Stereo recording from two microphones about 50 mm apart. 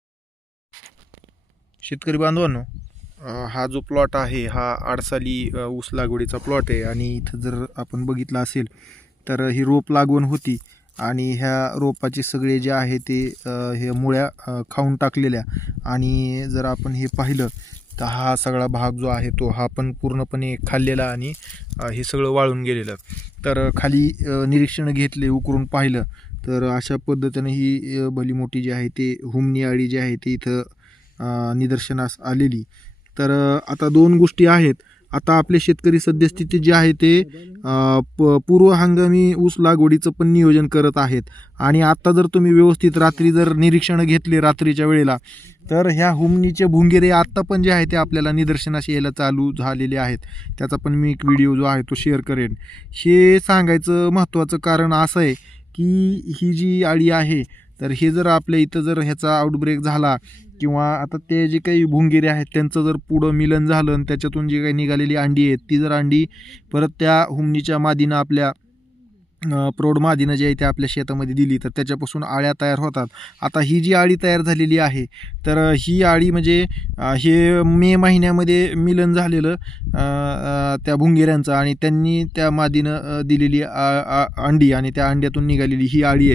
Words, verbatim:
शेतकरी बांधवांनो, हा जो प्लॉट आहे हा आडसाली ऊस लागवडीचा प्लॉट आहे आणि इथं जर आपण बघितलं असेल तर ही रोप लागवण होती आणि ह्या रोपाचे सगळे जे आहे ते हे मुळ्या खाऊन टाकलेल्या. आणि जर आपण हे पाहिलं तर हा सगळा भाग जो आहे तो हा पण पूर्णपणे खाल्लेला आणि हे सगळं वाळून गेलेलं. तर खाली निरीक्षण घेतले, उकरून पाहिलं तर अशा पद्धतीने ही भली मोठी जी आहे ते हुमणी अळी जी आहे ती इथं निदर्शनास आलेली. तर आता दोन गोष्टी आहेत. आता आपले शेतकरी सद्यस्थिती जे आहे ते पूर्व हंगामी ऊस लागवडीचं पण नियोजन करत आहेत. आणि आता जर तुम्ही व्यवस्थित रात्री जर निरीक्षण घेतले रात्रीच्या वेळेला तर ह्या हुमणीचे भुंगेरे आत्ता पण जे आहे ते आपल्याला निदर्शनास यायला चालू झालेले आहेत. त्याचा पण मी एक व्हिडिओ जो आहे तो शेअर करेन. हे सांगायचं महत्त्वाचं कारण असं आहे की ही जी अळी आहे तर हे जर आपल्या इथं जर ह्याचा आउटब्रेक झाला किंवा आता ते जे काही भुंगेरे आहेत त्यांचं जर पुढं मिलन झालं आणि त्याच्यातून जी काही निघालेली अंडी आहेत ती जर अंडी परत त्या हुमणीच्या मादीनं आपल्या प्रौढ मादीनं जे आहे ते आपल्या शेतामध्ये दिली तर त्याच्यापासून आळ्या तयार होतात. आता ही जी अळी तयार झालेली आहे तर ही अळी म्हणजे हे मे महिन्यामध्ये मिलन झालेलं त्या भुंगेऱ्यांचं आणि त्यांनी त्या मादीनं दिलेली अंडी आणि त्या अंड्यातून निघालेली ही अळी आहे.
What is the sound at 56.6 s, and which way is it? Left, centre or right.
Speech, left.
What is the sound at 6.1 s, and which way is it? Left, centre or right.
Speech, left.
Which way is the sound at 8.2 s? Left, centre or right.
Centre.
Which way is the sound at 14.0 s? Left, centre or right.
Left.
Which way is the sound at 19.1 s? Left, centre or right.
Left.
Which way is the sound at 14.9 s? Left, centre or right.
Left.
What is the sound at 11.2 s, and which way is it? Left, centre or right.
Speech, left.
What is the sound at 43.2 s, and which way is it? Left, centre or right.
Speech, centre.